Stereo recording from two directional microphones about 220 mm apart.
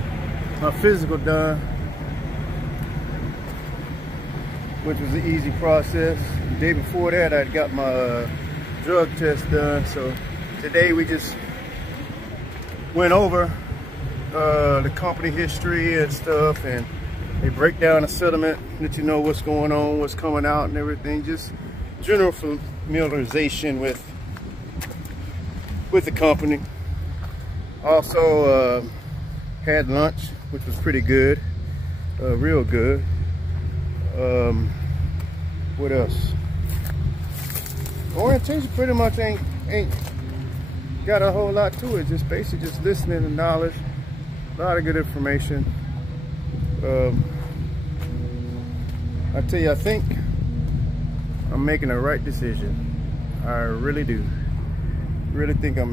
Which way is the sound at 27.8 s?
15° right (ahead or behind).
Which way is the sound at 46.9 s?
10° right (ahead or behind).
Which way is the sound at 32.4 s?
15° right (ahead or behind).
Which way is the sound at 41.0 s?
10° right (ahead or behind).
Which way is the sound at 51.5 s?
15° right (ahead or behind).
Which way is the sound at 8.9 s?
5° right (ahead or behind).